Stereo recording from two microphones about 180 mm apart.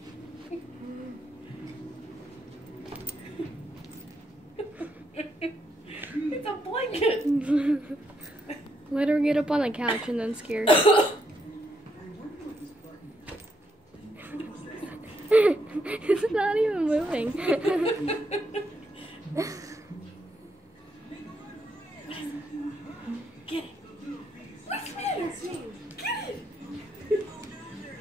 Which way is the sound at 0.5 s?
40° left (ahead or behind).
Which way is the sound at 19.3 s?
20° right (ahead or behind).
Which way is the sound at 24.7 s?
35° left (ahead or behind).